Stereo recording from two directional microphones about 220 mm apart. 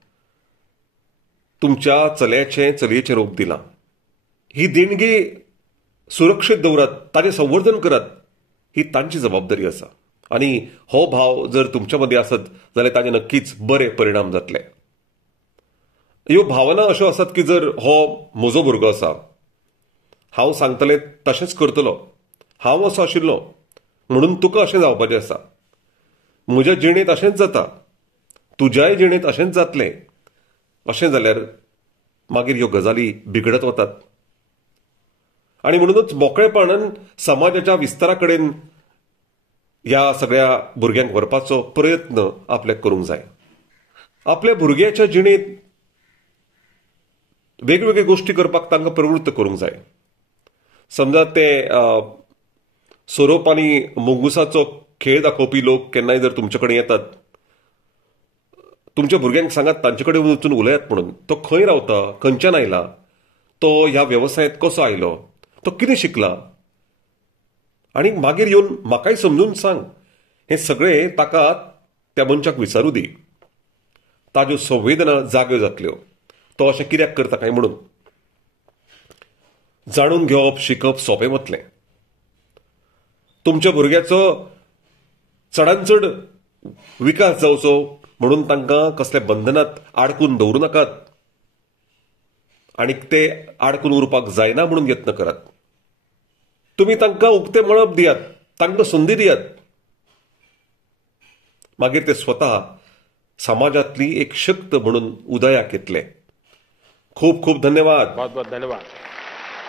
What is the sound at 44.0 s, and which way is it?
A man's voice, 35° right (ahead or behind).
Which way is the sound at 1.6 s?
35° right (ahead or behind).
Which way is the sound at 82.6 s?
35° right (ahead or behind).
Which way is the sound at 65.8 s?
35° right (ahead or behind).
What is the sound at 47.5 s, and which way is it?
A man's voice, 35° right (ahead or behind).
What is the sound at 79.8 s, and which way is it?
A man's voice, 35° right (ahead or behind).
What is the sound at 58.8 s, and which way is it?
Speech, 35° right (ahead or behind).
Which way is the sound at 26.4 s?
35° right (ahead or behind).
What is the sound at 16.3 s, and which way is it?
A man's voice, 35° right (ahead or behind).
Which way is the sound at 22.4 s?
35° right (ahead or behind).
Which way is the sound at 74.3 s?
35° right (ahead or behind).